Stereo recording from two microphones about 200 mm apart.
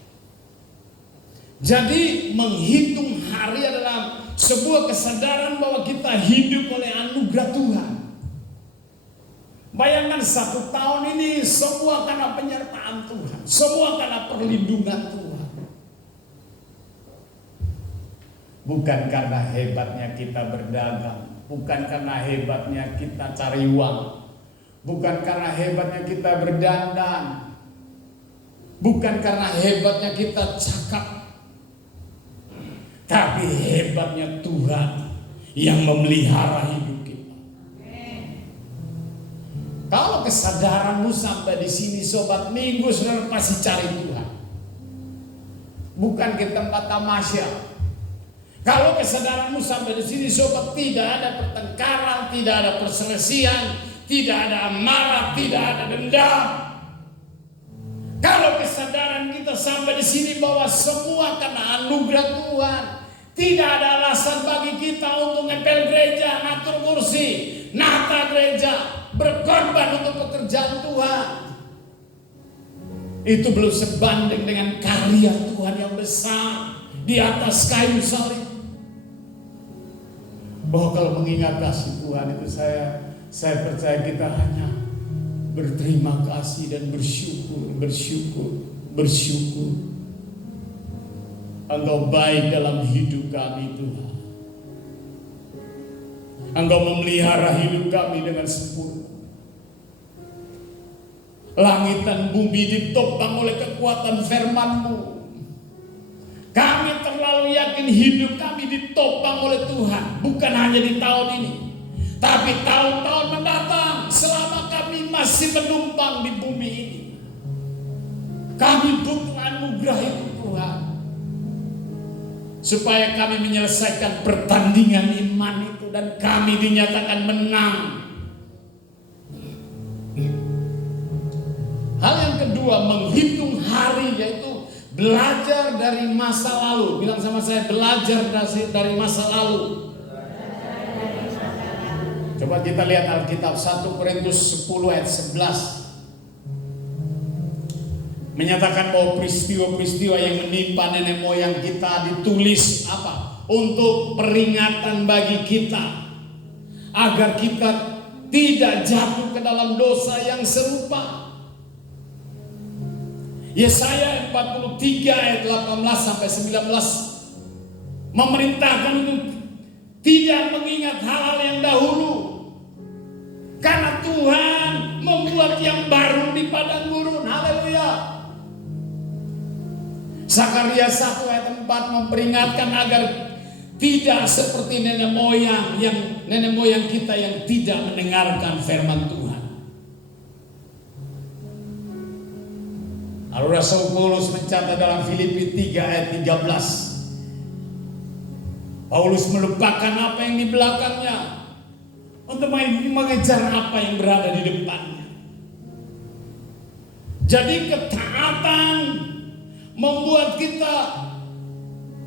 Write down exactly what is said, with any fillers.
Jadi menghitung hari adalah sebuah kesadaran bahwa kita hidup oleh anugerah Tuhan. Bayangkan satu tahun ini semua karena penyertaan Tuhan, semua karena perlindungan Tuhan. Bukan karena hebatnya kita berdagang, bukan karena hebatnya kita cari uang, bukan karena hebatnya kita berdandan, bukan karena hebatnya kita cakap. Tapi hebatnya Tuhan yang memelihara hidup kita. Kalau kesadaranmu sampai di sini sobat minggu, saudara pasti cari Tuhan. Bukan ke tempat tamasya. Kalau kesadaranmu sampai di sini sobat, tidak ada pertengkaran, tidak ada perselisihan, tidak ada amarah, tidak ada dendam. Kalau kesadaran kita sampai di sini bahwa semua karena anugerah Tuhan. Tidak ada alasan bagi kita untuk ngepel gereja, ngatur kursi, nata gereja, berkorban untuk pekerjaan Tuhan. Itu belum sebanding dengan karya Tuhan yang besar di atas kayu salib. Bahwa kalau mengingat kasih Tuhan itu saya saya percaya kita hanya berterima kasih dan bersyukur, bersyukur, bersyukur. Engkau baik dalam hidup kami Tuhan. Engkau memelihara hidup kami dengan sempurna. Langit dan bumi ditopang oleh kekuatan firman-Mu. Kami terlalu yakin hidup kami ditopang oleh Tuhan. Bukan hanya di tahun ini, tapi tahun-tahun mendatang selama kami masih menumpang di bumi ini. Kami butuh anugerah itu Tuhan, supaya kami menyelesaikan pertandingan iman itu dan kami dinyatakan menang. Hal yang kedua, menghitung hari, yaitu belajar dari masa lalu. Bilang sama saya, belajar dari masa lalu. Coba kita lihat Alkitab satu Korintus sepuluh ayat sebelas. Menyatakan bahwa peristiwa-peristiwa yang menimpa nenek moyang kita ditulis apa? Untuk peringatan bagi kita, agar kita tidak jatuh ke dalam dosa yang serupa. Yesaya empat puluh tiga ayat delapan belas sampai sembilan belas memerintahkan untuk tidak mengingat hal-hal yang dahulu, karena Tuhan membuat yang baru di padang gurun. Haleluya. Zakaria satu ayat empat memperingatkan agar tidak seperti nenek moyang yang nenek moyang kita yang tidak mendengarkan firman Tuhan. Lalu Rasul Paulus mencatat dalam Filipi tiga ayat tiga belas. Paulus melupakan apa yang di belakangnya untuk mengejar apa yang berada di depannya. Jadi ketaatan membuat kita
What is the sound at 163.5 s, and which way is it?
Music, 45° left (ahead or behind).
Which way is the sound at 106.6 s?
45° left (ahead or behind).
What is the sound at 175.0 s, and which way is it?
Speech, 45° left (ahead or behind).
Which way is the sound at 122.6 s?
45° left (ahead or behind).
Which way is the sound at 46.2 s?
45° left (ahead or behind).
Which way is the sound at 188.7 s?
45° left (ahead or behind).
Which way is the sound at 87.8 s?
45° left (ahead or behind).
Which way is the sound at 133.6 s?
45° left (ahead or behind).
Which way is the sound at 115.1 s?
45° left (ahead or behind).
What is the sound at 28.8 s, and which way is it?
A woman's voice, 45° left (ahead or behind).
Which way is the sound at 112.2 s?
45° left (ahead or behind).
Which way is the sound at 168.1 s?
45° left (ahead or behind).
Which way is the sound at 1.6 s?
45° left (ahead or behind).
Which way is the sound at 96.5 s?
45° left (ahead or behind).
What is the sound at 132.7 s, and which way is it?
Speech, 45° left (ahead or behind).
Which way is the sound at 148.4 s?
45° left (ahead or behind).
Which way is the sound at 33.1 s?
45° left (ahead or behind).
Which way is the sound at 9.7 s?
45° left (ahead or behind).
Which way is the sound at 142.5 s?
45° left (ahead or behind).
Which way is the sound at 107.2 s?
45° left (ahead or behind).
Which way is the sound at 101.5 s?
45° left (ahead or behind).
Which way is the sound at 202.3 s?
45° left (ahead or behind).